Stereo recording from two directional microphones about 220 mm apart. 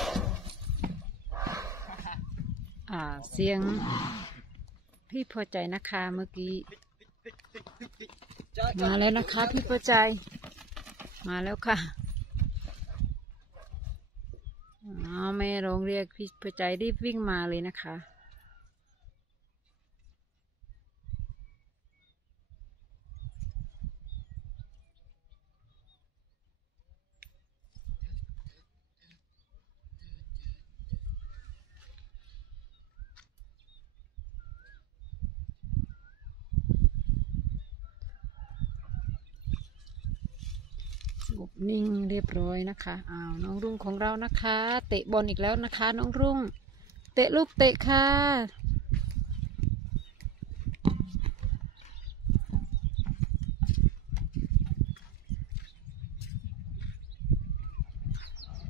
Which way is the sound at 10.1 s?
10° left (ahead or behind).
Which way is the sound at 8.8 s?
25° right (ahead or behind).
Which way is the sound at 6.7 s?
Centre (ahead or behind).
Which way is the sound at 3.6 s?
15° left (ahead or behind).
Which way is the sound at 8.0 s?
20° right (ahead or behind).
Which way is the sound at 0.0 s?
Centre (ahead or behind).